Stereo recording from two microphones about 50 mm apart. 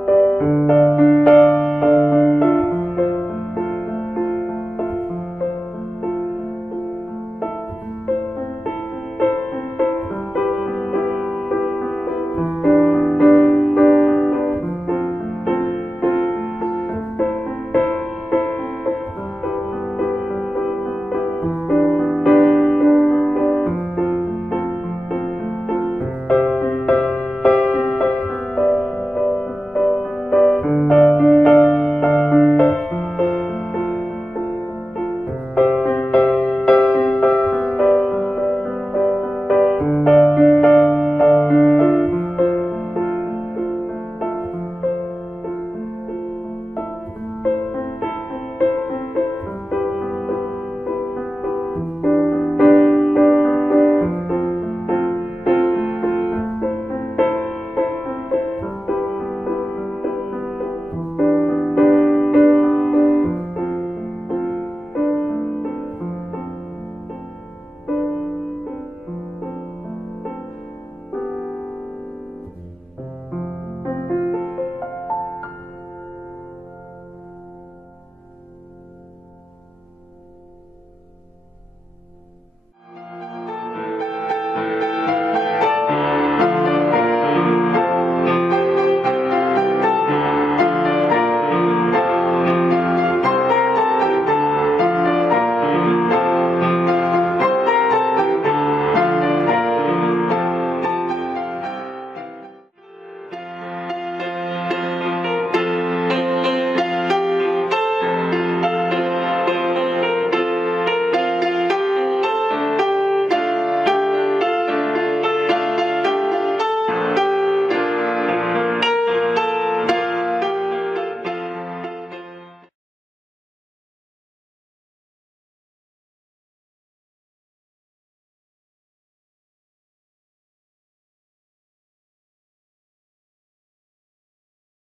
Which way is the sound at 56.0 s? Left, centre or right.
Right.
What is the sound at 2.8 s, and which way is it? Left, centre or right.
Music, centre.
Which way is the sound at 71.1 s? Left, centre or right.
Centre.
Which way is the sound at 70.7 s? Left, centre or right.
Left.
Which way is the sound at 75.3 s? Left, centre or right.
Centre.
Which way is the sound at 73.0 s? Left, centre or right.
Centre.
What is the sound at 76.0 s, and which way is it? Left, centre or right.
Music, centre.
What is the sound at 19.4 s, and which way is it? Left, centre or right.
Music, centre.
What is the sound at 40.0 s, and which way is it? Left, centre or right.
Music, left.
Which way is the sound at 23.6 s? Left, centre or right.
Centre.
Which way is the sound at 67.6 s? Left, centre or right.
Centre.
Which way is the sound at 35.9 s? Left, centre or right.
Left.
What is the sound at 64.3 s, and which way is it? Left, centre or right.
Music, centre.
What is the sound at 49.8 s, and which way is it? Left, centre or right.
Music, centre.